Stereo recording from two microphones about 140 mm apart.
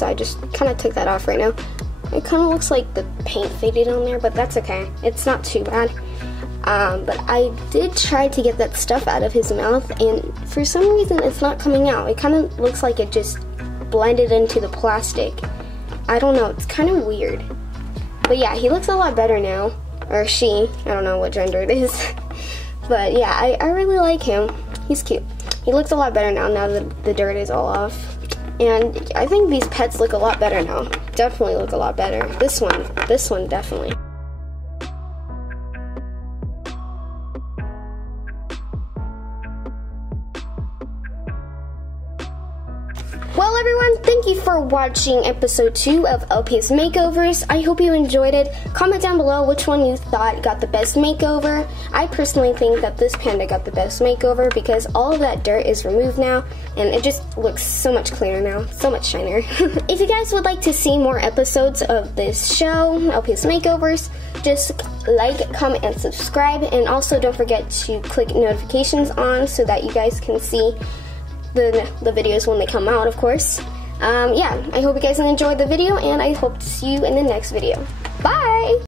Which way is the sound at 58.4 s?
Centre (ahead or behind).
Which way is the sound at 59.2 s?
10° left (ahead or behind).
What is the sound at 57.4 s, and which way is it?
A woman's voice, 25° left (ahead or behind).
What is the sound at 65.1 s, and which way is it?
A woman's voice, 10° left (ahead or behind).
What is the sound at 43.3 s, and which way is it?
A woman's voice, 15° left (ahead or behind).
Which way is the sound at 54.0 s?
25° left (ahead or behind).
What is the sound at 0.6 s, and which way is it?
A woman's voice, 5° left (ahead or behind).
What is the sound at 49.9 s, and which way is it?
A woman's voice, 15° left (ahead or behind).